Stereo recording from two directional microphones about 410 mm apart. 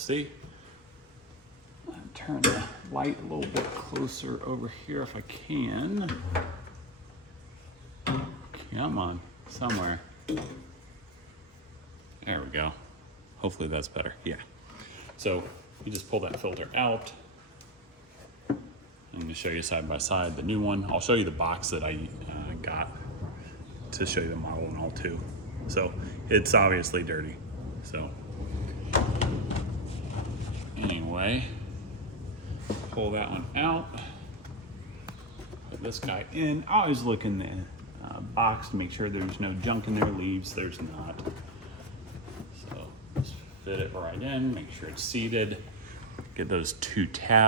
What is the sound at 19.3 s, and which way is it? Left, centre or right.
Speech, right.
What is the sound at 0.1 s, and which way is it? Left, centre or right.
Speech, centre.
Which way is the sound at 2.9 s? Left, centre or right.
Centre.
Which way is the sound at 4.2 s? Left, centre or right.
Centre.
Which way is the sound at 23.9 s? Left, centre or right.
Right.